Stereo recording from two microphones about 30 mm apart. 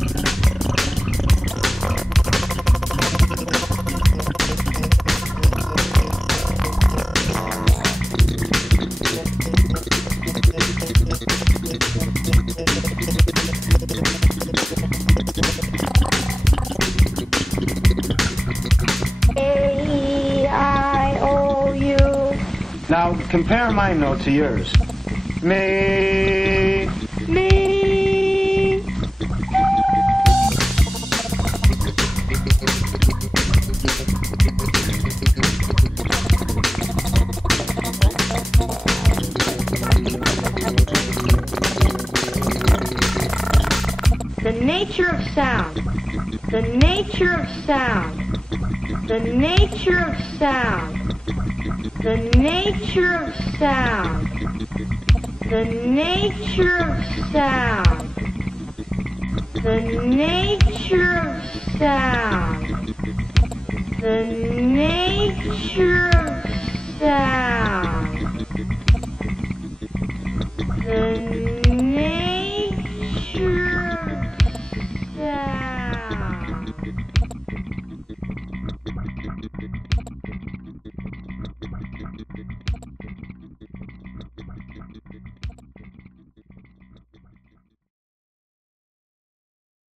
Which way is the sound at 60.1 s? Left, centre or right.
Left.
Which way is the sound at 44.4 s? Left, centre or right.
Centre.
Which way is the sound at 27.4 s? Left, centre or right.
Centre.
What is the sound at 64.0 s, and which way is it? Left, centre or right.
A woman's voice, left.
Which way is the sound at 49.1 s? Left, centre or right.
Centre.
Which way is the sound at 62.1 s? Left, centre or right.
Centre.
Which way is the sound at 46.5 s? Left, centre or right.
Left.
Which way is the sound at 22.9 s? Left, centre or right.
Centre.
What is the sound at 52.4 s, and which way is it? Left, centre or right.
A woman's voice, left.